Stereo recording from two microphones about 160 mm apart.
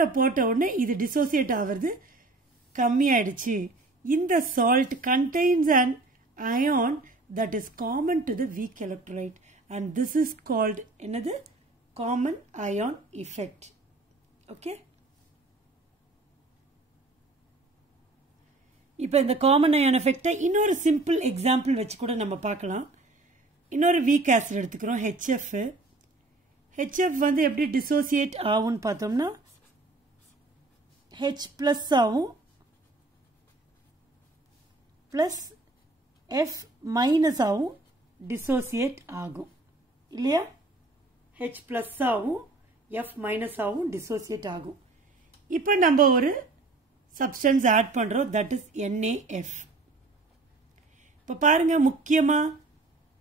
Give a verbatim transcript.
போட்ட உடனே இது டிசோசியேட் ஆகிறது கம்மியாயிடுச்சு. இந்த salt contains an ion that is common to the weak electrolyte and this is called another common ion effect. Okay. இப்போ இந்த common ion effect இன்னொரு simple example வச்சு கூட நம்ம பார்க்கலாம். இன்னொரு weak acid எடுத்துக்கிறோம் H F. H F வந்து எப்படி dissociate ஆகும்னு பார்த்தோம்னா H plus ஆகும் plus F minus ஆகும் dissociate ஆகும் இல்லையா? H plus ஆகும் F minus ஆகும் dissociate ஆகும். இப்போ நம்ம ஒரு substance add பண்றோம், that is N A F. இப்போ பாருங்க, முக்கியமா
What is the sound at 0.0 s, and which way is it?
A woman's voice, 60° right (ahead or behind).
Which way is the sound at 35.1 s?
20° right (ahead or behind).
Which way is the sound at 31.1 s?
25° right (ahead or behind).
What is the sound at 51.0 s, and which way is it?
Speech, 50° right (ahead or behind).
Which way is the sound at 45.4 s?
60° right (ahead or behind).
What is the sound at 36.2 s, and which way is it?
A woman's voice, 20° right (ahead or behind).